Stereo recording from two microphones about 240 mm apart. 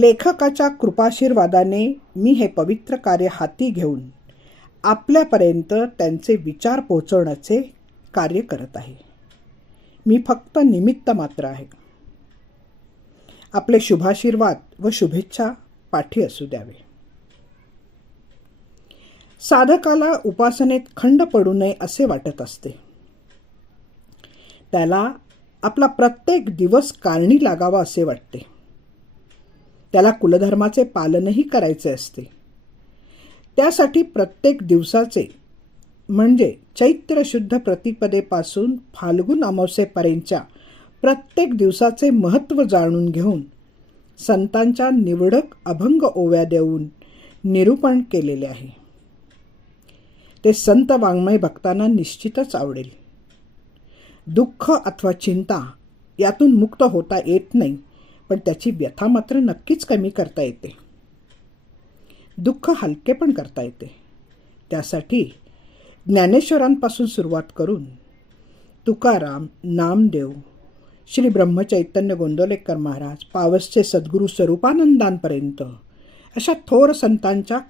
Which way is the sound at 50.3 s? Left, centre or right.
Left.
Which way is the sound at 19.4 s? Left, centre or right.
Centre.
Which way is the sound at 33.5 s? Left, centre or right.
Left.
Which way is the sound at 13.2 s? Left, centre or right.
Centre.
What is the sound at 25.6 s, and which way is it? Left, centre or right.
Speech, left.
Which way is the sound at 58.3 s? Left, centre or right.
Centre.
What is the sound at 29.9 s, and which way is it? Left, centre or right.
Speech, left.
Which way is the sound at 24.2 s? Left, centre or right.
Left.